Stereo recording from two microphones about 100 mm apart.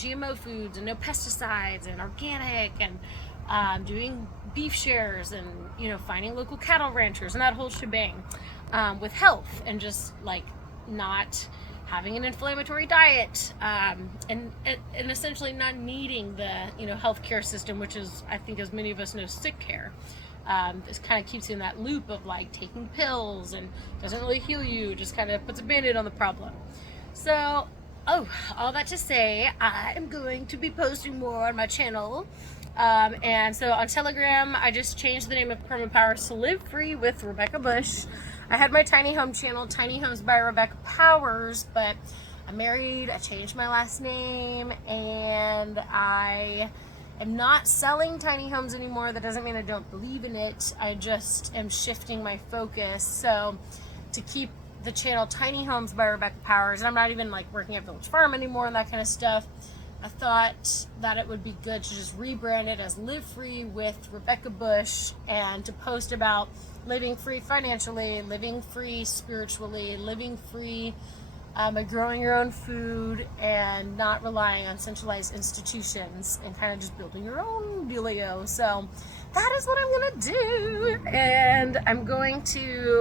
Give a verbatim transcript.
G M O foods and no pesticides and organic and um, doing beef shares and, you know, finding local cattle ranchers and that whole shebang, um, with health and just like not having an inflammatory diet, um, and, and essentially not needing the, you know, healthcare system, which is, I think, as many of us know, sick care. Um, this kind of keeps you in that loop of like taking pills and doesn't really heal you, just kind of puts a band-aid on the problem. So, oh, all that to say, I am going to be posting more on my channel. Um, and so on Telegram, I just changed the name of Perma Powers to Live Free with Rebecca Bush. I had my tiny home channel, Tiny Homes by Rebecca Powers, but I'm married, I changed my last name, and I am not selling tiny homes anymore. That doesn't mean I don't believe in it. I just am shifting my focus. So to keep the channel Tiny Homes by Rebecca Powers, and I'm not even like working at Village Farm anymore and that kind of stuff, I thought that it would be good to just rebrand it as Live Free with Rebecca Bush, and to post about living free financially, living free spiritually, living free um, by growing your own food and not relying on centralized institutions, and kind of just building your own dealio. So that is what I'm gonna do, and I'm going to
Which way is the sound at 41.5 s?
40° left (ahead or behind).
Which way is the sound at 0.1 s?
55° left (ahead or behind).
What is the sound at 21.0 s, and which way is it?
A woman's voice, 50° left (ahead or behind).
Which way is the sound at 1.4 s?
45° left (ahead or behind).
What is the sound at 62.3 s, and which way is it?
A woman's voice, 40° left (ahead or behind).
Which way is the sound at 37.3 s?
25° left (ahead or behind).